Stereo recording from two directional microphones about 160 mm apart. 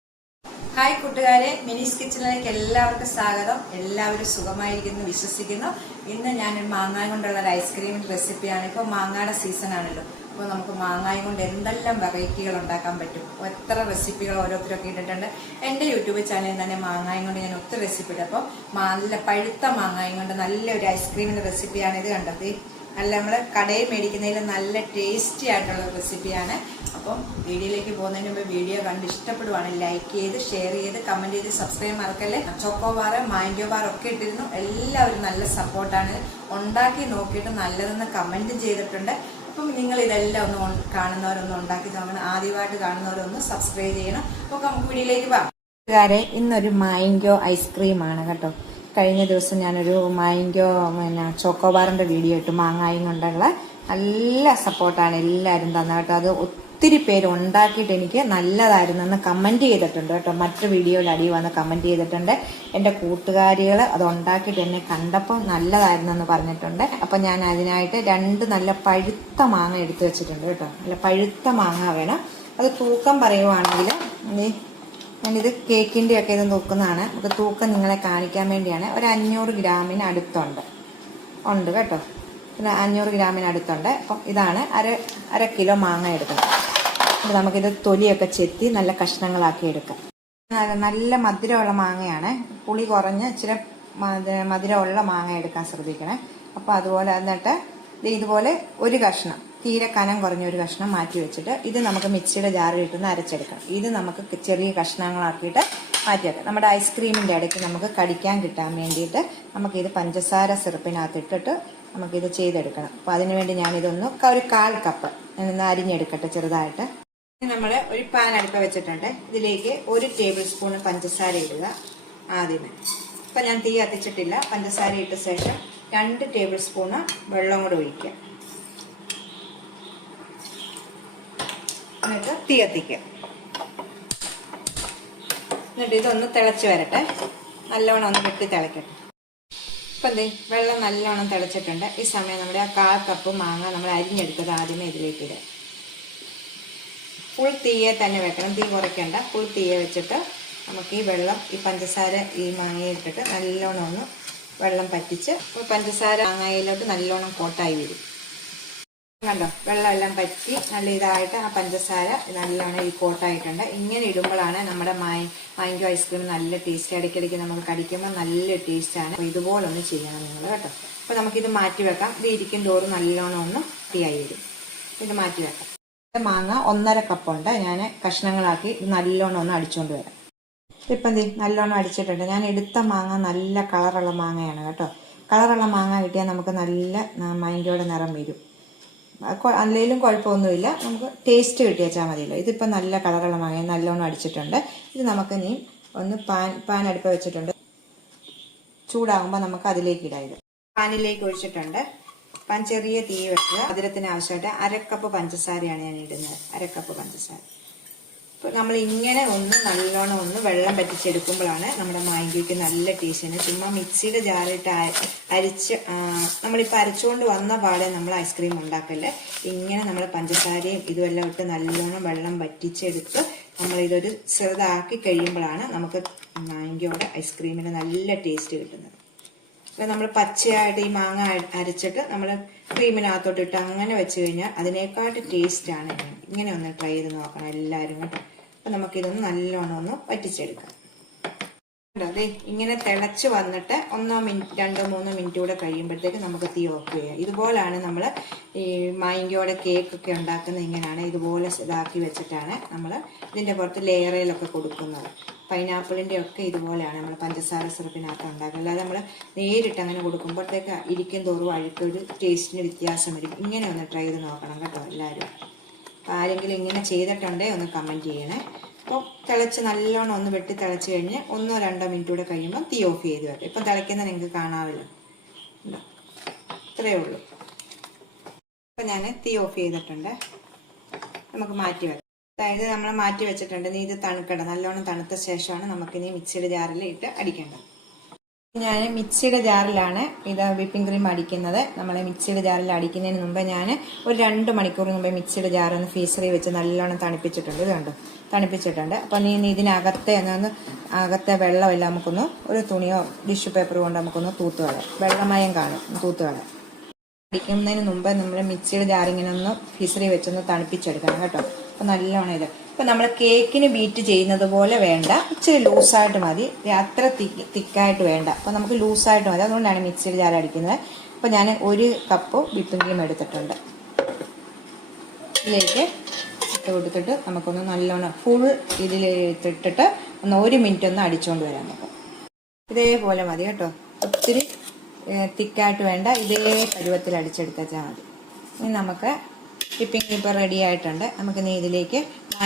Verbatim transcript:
Hi കൂട്ടുകാരെ, മിനീസ് കിച്ചണിലേക്ക് എല്ലാവർക്കും സ്വാഗതം. എല്ലാവരും സുഖമായിരിക്കുന്നു വിശ്വസിക്കുന്നു. ഇന്ന് ഞാൻ മാങ്ങായ കൊണ്ടുള്ള ഒരു ഐസ്ക്രീമിന്റെ റെസിപ്പിയാണ്. ഇപ്പോൾ മാങ്ങയുടെ സീസൺ ആണല്ലോ, അപ്പോൾ നമുക്ക് മാങ്ങായ കൊണ്ട് എന്തെല്ലാം വെറൈറ്റികൾ ഉണ്ടാക്കാൻ പറ്റും. എത്ര റെസിപ്പികൾ ഓരോരുത്തരൊക്കെ ഇട്ടിട്ടുണ്ട്. എൻ്റെ യൂട്യൂബ് ചാനലിൽ തന്നെ മാങ്ങായ കൊണ്ട് ഞാൻ ഒത്തിരി റെസിപ്പി ഇടും. അപ്പോൾ നല്ല പഴുത്ത മാങ്ങായ കൊണ്ട് നല്ലൊരു ഐസ്ക്രീമിന്റെ റെസിപ്പിയാണ് ഇത്. കണ്ടത് നല്ല നമ്മൾ കടയിൽ മേടിക്കുന്നതിൽ നല്ല ടേസ്റ്റി ആയിട്ടുള്ള റെസിപ്പിയാണ്. അപ്പം വീഡിയോയിലേക്ക് പോകുന്നതിന് മുമ്പ് വീഡിയോ കണ്ട് ഇഷ്ടപ്പെടുവാണെങ്കിൽ ലൈക്ക് ചെയ്ത് ഷെയർ ചെയ്ത് കമന്റ് ചെയ്ത് സബ്സ്ക്രൈബ് മറക്കല്ലേ. ചോക്കോബാർ മാംഗോ ബാർ ഒക്കെ ഇട്ടിരുന്നു. എല്ലാവരും നല്ല സപ്പോർട്ടാണ്. ഉണ്ടാക്കി നോക്കിയിട്ട് നല്ലതെന്ന് കമന്റും ചെയ്തിട്ടുണ്ട്. അപ്പം നിങ്ങൾ ഇതെല്ലാം ഒന്ന് കാണുന്നവരൊന്നും ഉണ്ടാക്കി നോക്കണം. ആദ്യമായിട്ട് കാണുന്നവരൊന്ന് സബ്സ്ക്രൈബ് ചെയ്യണം. അപ്പോൾ നമുക്ക് വീഡിയോയിലേക്ക് പോകാം. കൂട്ടുകാരെ, ഇന്നൊരു മാംഗോ ഐസ്ക്രീമാണ് കേട്ടോ. കഴിഞ്ഞ ദിവസം ഞാനൊരു മാംഗോ പിന്നെ ചോക്കോബാറിന്റെ വീഡിയോ ഇട്ടു. മാങ്ങായും കൊണ്ടുള്ള നല്ല സപ്പോർട്ടാണ് എല്ലാവരും തന്നെ കേട്ടോ. അത് ഒത്തിരി പേര് ഉണ്ടാക്കിയിട്ട് എനിക്ക് നല്ലതായിരുന്നു എന്ന് കമന്റ് ചെയ്തിട്ടുണ്ട് കേട്ടോ. മറ്റു വീഡിയോയുടെ അടിയിൽ വന്ന് കമന്റ് ചെയ്തിട്ടുണ്ട്. എൻ്റെ കൂട്ടുകാരികൾ അത് ഉണ്ടാക്കിയിട്ട് എന്നെ കണ്ടപ്പോൾ നല്ലതായിരുന്നെന്ന് പറഞ്ഞിട്ടുണ്ട്. അപ്പം ഞാൻ അതിനായിട്ട് രണ്ട് നല്ല പഴുത്ത മാങ്ങ എടുത്തു വെച്ചിട്ടുണ്ട് കേട്ടോ. നല്ല പഴുത്ത മാങ്ങ വേണം. അത് തൂക്കം പറയുവാണെങ്കിൽ ഞാനിത് കേക്കിൻ്റെ ഒക്കെ ഇത് നോക്കുന്നതാണ്. അത് തൂക്കം നിങ്ങളെ കാണിക്കാൻ വേണ്ടിയാണ്. ഒരു അഞ്ഞൂറ് ഗ്രാമിന് അടുത്തുണ്ട് ഉണ്ട് കേട്ടോ. പിന്നെ അഞ്ഞൂറ് ഗ്രാമിന് അടുത്തുണ്ട്. അപ്പം ഇതാണ് അര അര കിലോ മാങ്ങ എടുക്കുന്നത്. അപ്പോൾ നമുക്കിത് തൊലിയൊക്കെ ചെത്തി നല്ല കഷ്ണങ്ങളാക്കി എടുക്കാം. നല്ല മധുരമുള്ള മാങ്ങയാണ്. പുളി കുറഞ്ഞ് ഇച്ചിരി മധുരമുള്ള മാങ്ങ എടുക്കാൻ ശ്രദ്ധിക്കണേ. അപ്പോൾ അതുപോലെ എന്നിട്ട് ഇതുപോലെ ഒരു കഷ്ണം തീരെ കനം കുറഞ്ഞ ഒരു കഷ്ണം മാറ്റി വെച്ചിട്ട് ഇത് നമുക്ക് മിക്സിയുടെ ജാറിൽ ഇട്ടൊന്ന് അരച്ചെടുക്കണം. ഇത് നമുക്ക് ചെറിയ കഷ്ണങ്ങളാക്കിയിട്ട് മാറ്റി വെക്കാം. നമ്മുടെ ഐസ്ക്രീമിൻ്റെ ഇടയ്ക്ക് നമുക്ക് കടിക്കാൻ കിട്ടാൻ വേണ്ടിയിട്ട് നമുക്കിത് പഞ്ചസാര സിറപ്പിനകത്ത് ഇട്ടിട്ട് നമുക്കിത് ചെയ്തെടുക്കണം. അപ്പോൾ അതിനുവേണ്ടി ഞാനിതൊന്ന് ഒരു കാൽ കപ്പ് ഒന്ന് അരിഞ്ഞെടുക്കട്ടെ ചെറുതായിട്ട്. നമ്മൾ ഒരു പാൻ അടുപ്പ് വെച്ചിട്ടുണ്ട്. ഇതിലേക്ക് ഒരു ടേബിൾ സ്പൂൺ പഞ്ചസാര ഇടുക ആദ്യമേ. ഇപ്പം ഞാൻ തീ കത്തിച്ചിട്ടില്ല. പഞ്ചസാര ഇട്ട ശേഷം രണ്ട് ടേബിൾ സ്പൂണ് വെള്ളം കൂടെ ഒഴിക്കുക. എന്നിട്ട് തീ കത്തിക്കുക. എന്നിട്ട് ഇതൊന്ന് തിളച്ച് വരട്ടെ. നല്ലവണ്ണം ഒന്ന് വെട്ടി തിളക്കട്ടെ. ഇപ്പം എന്തേ വെള്ളം നല്ലവണ്ണം തിളച്ചിട്ടുണ്ട്. ഈ സമയം നമ്മുടെ ആ കാൽ കപ്പ് മാങ്ങ നമ്മൾ അരിഞ്ഞെടുത്തത് ആദ്യമേ ഇതിലേക്ക് ഇടുക. ഫുൾ തീയെ തന്നെ വെക്കണം, തീ കുറയ്ക്കണ്ട. ഫുൾ തീയെ വെച്ചിട്ട് നമുക്ക് ഈ വെള്ളം ഈ പഞ്ചസാര ഈ മാങ്ങയിട്ടിട്ട് നല്ലോണം ഒന്ന് വെള്ളം പറ്റിച്ച് പഞ്ചസാര മാങ്ങയിലോട്ട് നല്ലോണം കോട്ടായി വരും. കണ്ടോ, വെള്ളം എല്ലാം പറ്റി നല്ല ഇതായിട്ട് ആ പഞ്ചസാര നല്ലോണം ഈ കോട്ടായിട്ടുണ്ട്. ഇങ്ങനെ ഇടുമ്പോഴാണ് നമ്മുടെ മാംഗോ ഐസ്ക്രീം നല്ല ടേസ്റ്റ്. ഇടയ്ക്കിടയ്ക്ക് നമുക്ക് കടിക്കുമ്പോൾ നല്ല ടേസ്റ്റാണ്. അപ്പോൾ ഇതുപോലൊന്ന് ചെയ്യണം നിങ്ങൾ കേട്ടോ. അപ്പോൾ നമുക്കിത് മാറ്റി വെക്കാം. ഇത് ഇരിക്കും തോറും നല്ലോണം ഒന്ന് ടീയായി വരും. ഇത് മാറ്റി വെക്കാം. മാങ്ങ ഒന്നര കപ്പുണ്ട്. ഞാൻ കഷ്ണങ്ങളാക്കി നല്ലോണം ഒന്ന് അടിച്ചുകൊണ്ട് വരാം. ഇപ്പം എന്ത് നല്ലോണം അടിച്ചിട്ടുണ്ട്. ഞാൻ എടുത്ത മാങ്ങ നല്ല കളറുള്ള മാങ്ങയാണ് കേട്ടോ. കളറുള്ള മാങ്ങ കിട്ടിയാൽ നമുക്ക് നല്ല മൈൻഡോടെ നിറം വരും. അല്ലെങ്കിലും കുഴപ്പമൊന്നുമില്ല, നമുക്ക് ടേസ്റ്റ് കിട്ടിയാച്ചാൽ മതിയല്ലോ. ഇതിപ്പോൾ നല്ല കളറുള്ള മാങ്ങ നല്ലോണം അടിച്ചിട്ടുണ്ട്. ഇത് നമുക്ക് ഇനി ഒന്ന് പാൻ പാൻ അടുപ്പ് വെച്ചിട്ടുണ്ട്. ചൂടാകുമ്പോൾ നമുക്ക് അതിലേക്ക് ഇടാം. ഇത് പാനിലേക്ക് ഒഴിച്ചിട്ടുണ്ട്. പാൻ ചെറിയ തീ വെക്കുക. മധുരത്തിന് ആവശ്യമായിട്ട് അരക്കപ്പ് പഞ്ചസാരയാണ് ഞാൻ ഇടുന്നത്. അരക്കപ്പ് പഞ്ചസാര. ഇപ്പം നമ്മൾ ഇങ്ങനെ ഒന്ന് നല്ലോണം ഒന്ന് വെള്ളം പറ്റിച്ചെടുക്കുമ്പോഴാണ് നമ്മുടെ മാങ്ങയ്ക്ക് നല്ല ടേസ്റ്റിന്. ചുമ്മാ മിക്സിയുടെ ജാറിട്ട് അരിച്ച് നമ്മളിപ്പോൾ അരച്ചുകൊണ്ട് വന്ന പാടെ നമ്മൾ ഐസ്ക്രീം ഉണ്ടാക്കല്ലേ. ഇങ്ങനെ നമ്മൾ പഞ്ചസാരയും ഇതുമെല്ലാം ഇട്ട് നല്ലോണം വെള്ളം പറ്റിച്ചെടുത്ത് നമ്മളിതൊരു ചെറുതാക്കി കഴിയുമ്പോഴാണ് നമുക്ക് മാങ്ങയോടെ ഐസ്ക്രീമിന് നല്ല ടേസ്റ്റ് കിട്ടുന്നത്. അപ്പം നമ്മൾ പച്ചയായിട്ട് ഈ മാങ്ങ അരച്ചിട്ട് നമ്മൾ ക്രീമിനകത്തോട്ട് ഇട്ട് അങ്ങനെ വെച്ച് കഴിഞ്ഞാൽ അതിനേക്കാട്ട് ടേസ്റ്റാണ്. ഇങ്ങനെ ഒന്ന് ട്രൈ ചെയ്ത് നോക്കണം എല്ലാവരും കേട്ടോ. അപ്പം നമുക്കിതൊന്ന് നല്ലോണം ഒന്ന് വറ്റിച്ചെടുക്കാം. അതെ ഇങ്ങനെ തിളച്ച് വന്നിട്ട് ഒന്നോ മിനിറ്റ് രണ്ടോ മൂന്നോ മിനിറ്റ് കൂടെ കഴിയുമ്പോഴത്തേക്ക് നമുക്ക് തീ ഓഫ് ചെയ്യാം. ഇതുപോലാണ് നമ്മൾ ഈ മാങ്ങയോടെ കേക്കൊക്കെ ഉണ്ടാക്കുന്നത്. ഇങ്ങനെയാണ് ഇതുപോലെ ഇതാക്കി വെച്ചിട്ടാണ് നമ്മൾ ഇതിൻ്റെ പുറത്ത് ലെയറിലൊക്കെ കൊടുക്കുന്നത്. പൈനാപ്പിളിൻ്റെ ഒക്കെ ഇതുപോലെയാണ് നമ്മൾ പഞ്ചസാര സിറപ്പിനകത്ത് ഉണ്ടാക്കുക. അല്ലാതെ നമ്മൾ നേരിട്ട് അങ്ങനെ കൊടുക്കുമ്പോഴത്തേക്ക് ഇരിക്കും തോറും അഴുക്കൊരു ടേസ്റ്റിന് വ്യത്യാസം വരും. ഇങ്ങനെ ഒന്ന് ട്രൈ ചെയ്ത് നോക്കണം കേട്ടോ എല്ലാവരും. അപ്പോൾ ആരെങ്കിലും ഇങ്ങനെ ചെയ്തിട്ടുണ്ടേ ഒന്ന് കമൻറ്റ് ചെയ്യണേ. അപ്പോൾ തിളച്ച് നല്ലോണം ഒന്ന് വെട്ടി തിളച്ച് കഴിഞ്ഞ് ഒന്നോ രണ്ടോ മിനിറ്റ് കൂടെ കഴിയുമ്പോൾ തീ ഓഫ് ചെയ്ത് വെക്കാം. ഇപ്പം തിളയ്ക്കുന്ന നിങ്ങൾക്ക് കാണാമല്ലോ. ഇത്രയേ ഉള്ളൂ. അപ്പം ഞാൻ തീ ഓഫ് ചെയ്തിട്ടുണ്ട്. നമുക്ക് മാറ്റി വെക്കാം. അതായത് നമ്മൾ മാറ്റി വെച്ചിട്ടുണ്ട്. നീ ഇത് തണുക്കട നല്ലോണം തണുത്ത ശേഷമാണ് നമുക്കിനി മിക്സിയുടെ ജാറിൽ ഇട്ട് അടിക്കേണ്ടത്. ഞാൻ മിക്സിയുടെ ജാറിലാണ് ഇത് വിപ്പിംഗ് ക്രീം അടിക്കുന്നത്. നമ്മൾ മിക്സിയുടെ ജാറിൽ അടിക്കുന്നതിന് മുമ്പ് ഞാൻ ഒരു രണ്ട് മണിക്കൂർ മുമ്പേ മിക്സിയുടെ ജാറൊന്ന് ഫ്രീസറിൽ വെച്ച് നല്ലോണം തണുപ്പിച്ചിട്ടുണ്ട്. ഇത് കണ്ടോ തണുപ്പിച്ചിട്ടുണ്ട്. അപ്പം നീ ഇതിനകത്തെ ഒന്ന് അകത്തെ വെള്ളമെല്ലാം നമുക്കൊന്ന് ഒരു തുണിയോ ടിഷ്യൂ പേപ്പർ കൊണ്ട് നമുക്കൊന്ന് തൂത്ത് കളയാം. വെള്ളമയം കാണും, തൂത്ത് കളയാം. അടിക്കുന്നതിന് മുമ്പ് നമ്മൾ മിക്സിയുടെ ജാറിങ്ങനെ ഒന്ന് ഫ്രീസറിൽ വെച്ചൊന്ന് തണുപ്പിച്ചെടുക്കണം കേട്ടോ. അപ്പം നല്ലോണം ഇത് ഇപ്പം നമ്മൾ കേക്കിന് ബീറ്റ് ചെയ്യുന്നത് പോലെ വേണ്ട, ഇച്ചിരി ലൂസായിട്ട് മതി. അത്ര തിക്ക് തിക്കായിട്ട് വേണ്ട. അപ്പം നമുക്ക് ലൂസായിട്ട് മതി. അതുകൊണ്ടാണ് മിക്സിയുടെ ജാർ അടിക്കുന്നത്. അപ്പം ഞാൻ ഒരു കപ്പ് വിപ്പിംഗ് ക്രീം എടുത്തിട്ടുണ്ട്. ഇതിലേക്ക് ഇട്ട് കൊടുത്തിട്ട് നമുക്കൊന്ന് നല്ലോണം ഫുൾ ഇതിൽ ഇട്ടിട്ട് ഒന്ന് ഒരു മിനിറ്റ് ഒന്ന് അടിച്ചുകൊണ്ട് വരാം നമുക്ക്. ഇതേപോലെ മതി കേട്ടോ. ഒത്തിരി തിക്കായിട്ട് വേണ്ട. ഇതേ പരുവത്തിൽ അടിച്ചെടുത്താൽ മതി. ഇനി നമുക്ക് വിപ്പിംഗ് ക്രീം ഇപ്പോൾ റെഡി ആയിട്ടുണ്ട്. നമുക്ക് ഇനി ഇതിലേക്ക്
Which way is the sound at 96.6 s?
25° right (ahead or behind).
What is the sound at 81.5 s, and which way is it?
A woman's voice, 30° right (ahead or behind).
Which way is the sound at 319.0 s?
35° right (ahead or behind).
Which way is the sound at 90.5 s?
25° right (ahead or behind).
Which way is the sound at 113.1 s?
25° right (ahead or behind).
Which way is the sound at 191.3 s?
40° right (ahead or behind).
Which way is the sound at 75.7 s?
25° right (ahead or behind).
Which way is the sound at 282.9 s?
70° left (ahead or behind).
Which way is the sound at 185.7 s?
35° right (ahead or behind).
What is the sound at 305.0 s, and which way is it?
A woman's voice, 35° right (ahead or behind).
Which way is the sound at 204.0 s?
80° left.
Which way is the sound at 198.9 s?
35° right (ahead or behind).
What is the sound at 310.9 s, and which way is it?
A woman's voice, 35° right (ahead or behind).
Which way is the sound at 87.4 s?
25° right (ahead or behind).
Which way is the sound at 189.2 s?
35° right (ahead or behind).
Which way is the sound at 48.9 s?
25° right (ahead or behind).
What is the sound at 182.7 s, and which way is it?
A woman's voice, 35° right (ahead or behind).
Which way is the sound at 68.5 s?
30° right (ahead or behind).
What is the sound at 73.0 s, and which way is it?
A woman's voice, 35° right (ahead or behind).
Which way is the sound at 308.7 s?
40° right (ahead or behind).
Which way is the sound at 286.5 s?
70° left (ahead or behind).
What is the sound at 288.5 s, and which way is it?
A woman's voice, 40° right (ahead or behind).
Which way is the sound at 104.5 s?
25° right (ahead or behind).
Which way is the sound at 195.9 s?
25° right (ahead or behind).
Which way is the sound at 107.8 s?
30° right (ahead or behind).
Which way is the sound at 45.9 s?
20° right (ahead or behind).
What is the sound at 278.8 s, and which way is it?
Speech, 80° left.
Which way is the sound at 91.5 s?
25° right (ahead or behind).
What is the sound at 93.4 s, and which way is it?
Speech, 25° right (ahead or behind).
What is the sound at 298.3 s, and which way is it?
A woman's voice, 35° right (ahead or behind).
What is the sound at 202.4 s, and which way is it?
Speech, 75° left (ahead or behind).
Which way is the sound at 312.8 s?
50° right (ahead or behind).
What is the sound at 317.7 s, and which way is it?
Speech, 45° right (ahead or behind).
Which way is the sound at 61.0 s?
20° right (ahead or behind).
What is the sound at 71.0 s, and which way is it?
A woman's voice, 30° right (ahead or behind).